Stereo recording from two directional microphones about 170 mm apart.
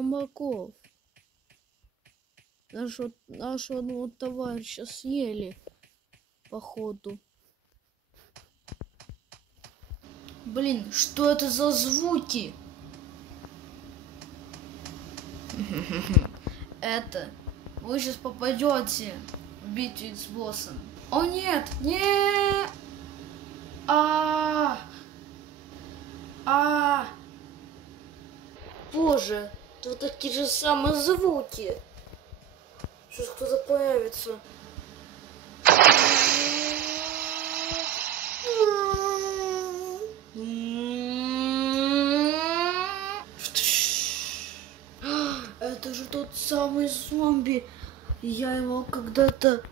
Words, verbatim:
Тумаков. Нашего, нашего ну, товарища съели, походу. Блин, что это за звуки? Это вы сейчас попадете в битву с боссом. О нет, не, а, а, боже, тут такие же самые звуки. Сейчас кто-то появится. Это же тот самый зомби. Я его когда-то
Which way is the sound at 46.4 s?
10° right (ahead or behind).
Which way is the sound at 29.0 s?
25° left (ahead or behind).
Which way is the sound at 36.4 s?
10° right (ahead or behind).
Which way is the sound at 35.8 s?
55° right (ahead or behind).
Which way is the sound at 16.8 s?
Centre (ahead or behind).